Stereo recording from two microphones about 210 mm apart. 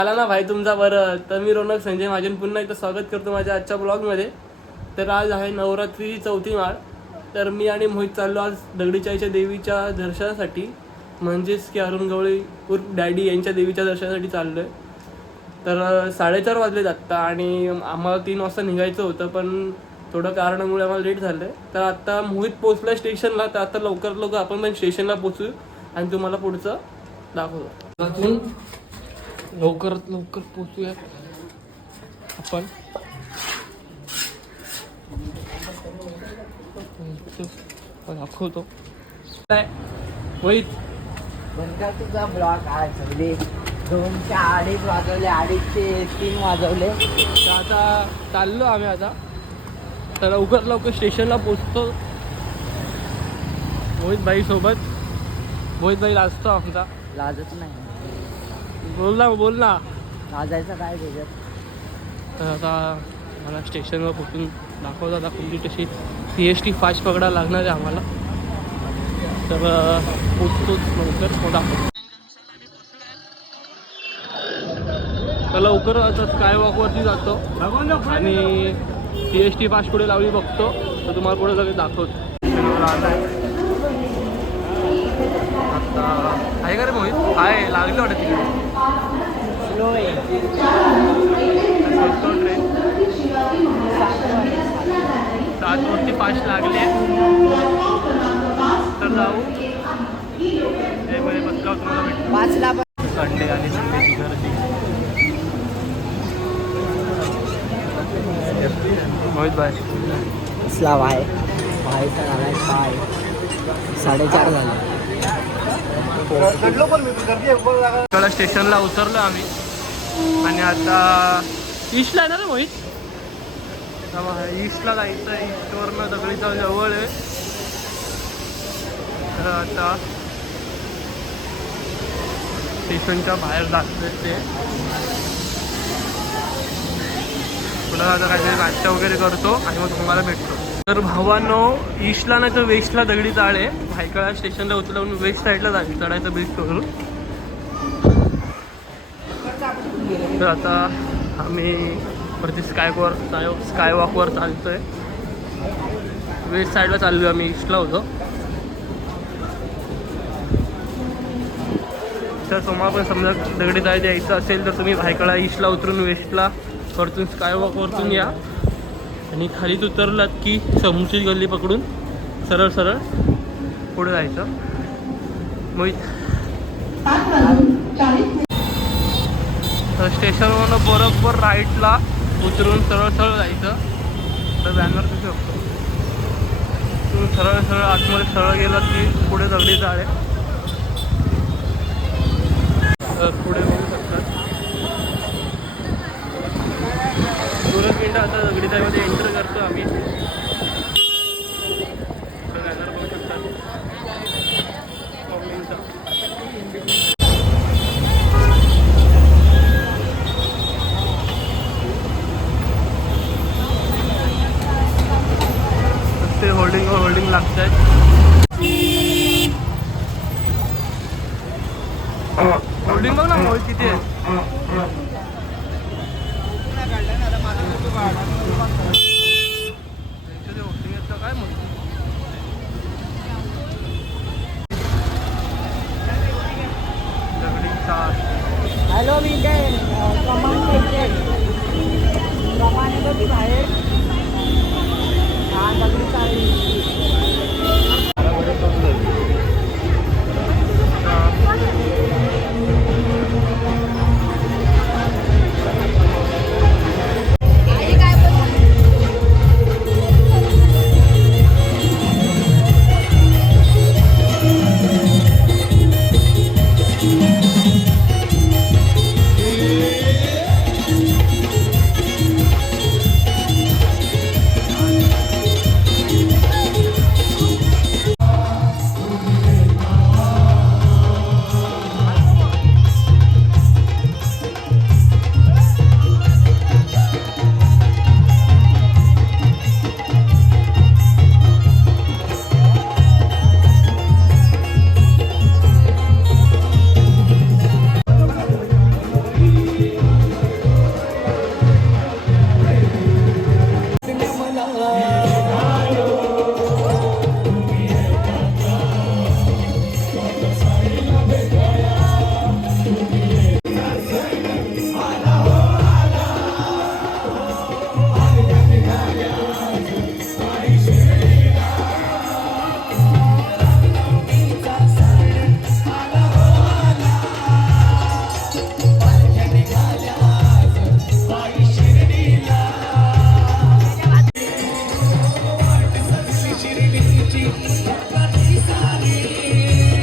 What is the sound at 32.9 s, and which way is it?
Music, 10° right (ahead or behind).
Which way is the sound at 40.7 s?
10° right (ahead or behind).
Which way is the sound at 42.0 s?
10° right (ahead or behind).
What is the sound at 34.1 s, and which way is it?
Filing, 10° right (ahead or behind).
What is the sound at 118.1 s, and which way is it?
Speech, 15° right (ahead or behind).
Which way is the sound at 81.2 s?
5° left (ahead or behind).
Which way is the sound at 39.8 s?
10° right (ahead or behind).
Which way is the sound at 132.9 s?
15° right (ahead or behind).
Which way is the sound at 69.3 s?
10° right (ahead or behind).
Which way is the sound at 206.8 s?
10° right (ahead or behind).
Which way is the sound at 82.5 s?
Centre (ahead or behind).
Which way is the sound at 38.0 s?
5° left (ahead or behind).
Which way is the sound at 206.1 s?
5° right (ahead or behind).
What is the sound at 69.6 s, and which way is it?
Speech, 5° left (ahead or behind).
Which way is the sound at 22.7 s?
Centre (ahead or behind).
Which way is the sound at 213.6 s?
Centre (ahead or behind).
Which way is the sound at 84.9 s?
Centre (ahead or behind).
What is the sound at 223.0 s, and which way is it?
Vehicle, centre (ahead or behind).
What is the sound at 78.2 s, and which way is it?
Speech, 5° left (ahead or behind).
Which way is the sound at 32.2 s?
10° right (ahead or behind).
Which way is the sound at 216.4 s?
15° right (ahead or behind).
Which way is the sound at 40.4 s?
25° right (ahead or behind).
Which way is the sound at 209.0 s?
Centre (ahead or behind).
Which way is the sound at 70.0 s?
10° right (ahead or behind).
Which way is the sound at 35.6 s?
10° right (ahead or behind).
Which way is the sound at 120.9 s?
15° right (ahead or behind).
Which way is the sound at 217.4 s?
Centre (ahead or behind).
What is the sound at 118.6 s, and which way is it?
Speech, centre (ahead or behind).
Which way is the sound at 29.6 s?
5° left (ahead or behind).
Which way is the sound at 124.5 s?
15° right (ahead or behind).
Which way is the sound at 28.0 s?
25° right (ahead or behind).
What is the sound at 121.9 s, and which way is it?
Speech, 30° right (ahead or behind).